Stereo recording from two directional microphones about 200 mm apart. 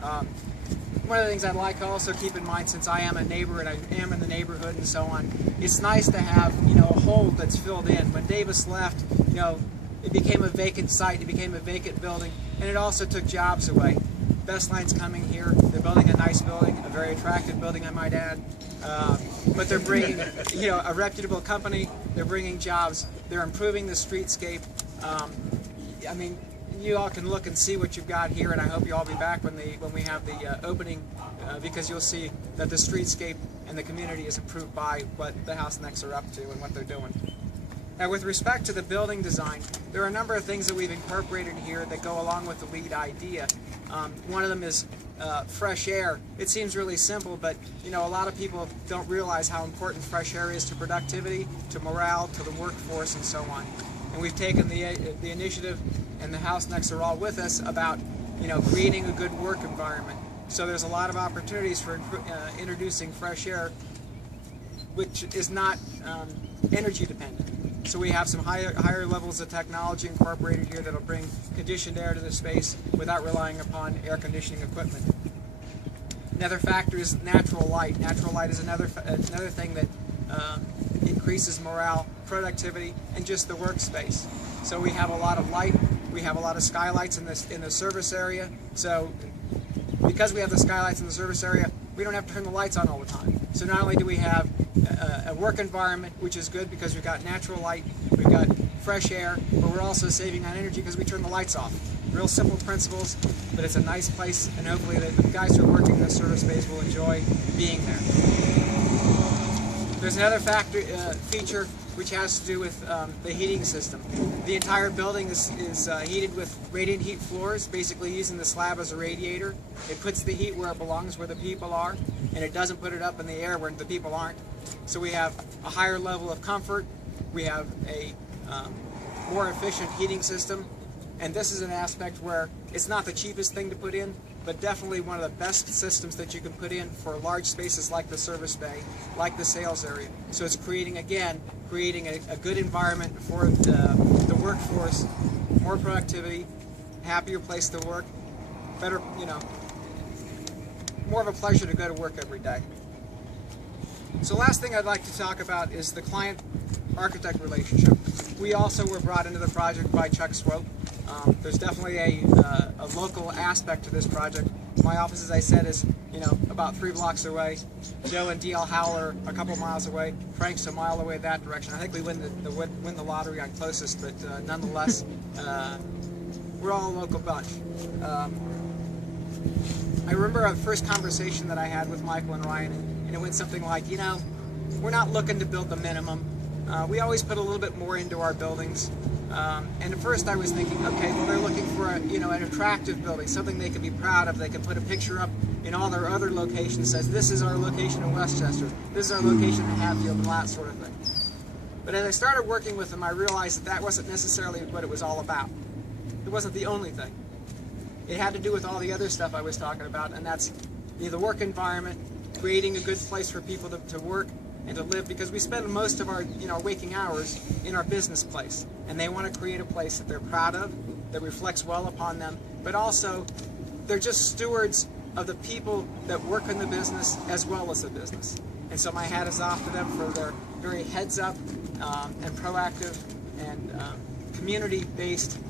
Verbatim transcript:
Um, one of the things I'd like to also keep in mind, since I am a neighbor and I am in the neighborhood and so on, it's nice to have, you know, a hole that's filled in. When Davis left, you know, it became a vacant site, it became a vacant building, and it also took jobs away. Bestline's coming here, they're building a nice building, a very attractive building, I might add, uh, but they're bringing, you know, a reputable company, they're bringing jobs, they're improving the streetscape. Um, I mean, you all can look and see what you've got here, and I hope you all be back when the when we have the uh, opening, uh, because you'll see that the streetscape and the community is improved by what the House Necks are up to and what they're doing. Now, with respect to the building design, there are a number of things that we've incorporated here that go along with the LEED idea. Um, one of them is uh, fresh air. It seems really simple, but you know, a lot of people don't realize how important fresh air is to productivity, to morale, to the workforce, and so on. And we've taken the the initiative, and the House Necks are all with us about, you know, creating a good work environment. So there's a lot of opportunities for uh, introducing fresh air, which is not um, energy dependent. So we have some higher, higher levels of technology incorporated here that'll bring conditioned air to the space without relying upon air conditioning equipment. Another factor is natural light. Natural light is another, another thing that uh, increases morale, productivity, and just the workspace. So we have a lot of light, we have a lot of skylights in, this, in the service area. So because we have the skylights in the service area, we don't have to turn the lights on all the time. So not only do we have a, a work environment, which is good because we've got natural light, we've got fresh air, but we're also saving on energy because we turn the lights off. Real simple principles, but it's a nice place, and hopefully the guys who are working in this service space will enjoy being there. There's another factor, uh, feature which has to do with um, the heating system. The entire building is, is uh, heated with radiant heat floors, basically using the slab as a radiator. It puts the heat where it belongs, where the people are, and it doesn't put it up in the air where the people aren't. So we have a higher level of comfort, we have a um, more efficient heating system, and this is an aspect where it's not the cheapest thing to put in, but definitely one of the best systems that you can put in for large spaces like the service bay, like the sales area. So it's creating, again, creating a, a good environment for the, the workforce, more productivity, happier place to work, better, you know, more of a pleasure to go to work every day. So last thing I'd like to talk about is the client-architect relationship. We also were brought into the project by Chuck Swope. Um, there's definitely a, uh, a local aspect to this project. My office, as I said, is you know about three blocks away. Joe and D L Howell are a couple miles away. Frank's a mile away that direction. I think we win the, the win the lottery on closest, but uh, nonetheless, uh, we're all a local bunch. Um, I remember a first conversation that I had with Michael and Ryan, and it went something like, you know, we're not looking to build the minimum. Uh, we always put a little bit more into our buildings. Um, and at first I was thinking, okay, well they're looking for a, you know, an attractive building, something they can be proud of. They can put a picture up in all their other locations, says this is our location in Westchester, this is our location in Hatfield, and that sort of thing. But as I started working with them, I realized that that wasn't necessarily what it was all about. It wasn't the only thing. It had to do with all the other stuff I was talking about, and that's you know, the work environment, creating a good place for people to, to work and to live, because we spend most of our you know waking hours in our business place, and they want to create a place that they're proud of, that reflects well upon them, but also they're just stewards of the people that work in the business as well as the business. And so my hat is off to them for their very heads up um, and proactive and um, community based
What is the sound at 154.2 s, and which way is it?
Speech, centre (ahead or behind).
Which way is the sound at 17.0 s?
Centre (ahead or behind).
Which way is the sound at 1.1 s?
5° right (ahead or behind).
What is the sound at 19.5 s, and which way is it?
Speech, centre (ahead or behind).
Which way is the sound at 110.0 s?
Centre (ahead or behind).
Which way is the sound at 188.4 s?
Centre (ahead or behind).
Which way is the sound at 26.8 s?
Centre (ahead or behind).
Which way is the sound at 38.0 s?
Centre (ahead or behind).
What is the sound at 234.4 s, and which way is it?
Speech, 5° left (ahead or behind).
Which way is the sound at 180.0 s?
Centre (ahead or behind).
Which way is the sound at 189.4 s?
Centre (ahead or behind).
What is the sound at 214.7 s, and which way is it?
Speech, 5° left (ahead or behind).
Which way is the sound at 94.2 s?
Centre (ahead or behind).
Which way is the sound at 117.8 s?
5° right (ahead or behind).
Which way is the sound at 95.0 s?
Centre (ahead or behind).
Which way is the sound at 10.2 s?
5° right (ahead or behind).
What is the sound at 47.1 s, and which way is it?
Speech, 5° right (ahead or behind).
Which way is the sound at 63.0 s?
Centre (ahead or behind).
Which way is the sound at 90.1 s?
Centre (ahead or behind).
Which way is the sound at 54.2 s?
Centre (ahead or behind).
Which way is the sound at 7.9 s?
5° right (ahead or behind).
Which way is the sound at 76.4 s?
Centre (ahead or behind).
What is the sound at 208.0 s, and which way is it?
Speech, 5° left (ahead or behind).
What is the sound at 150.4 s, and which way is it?
Speech, centre (ahead or behind).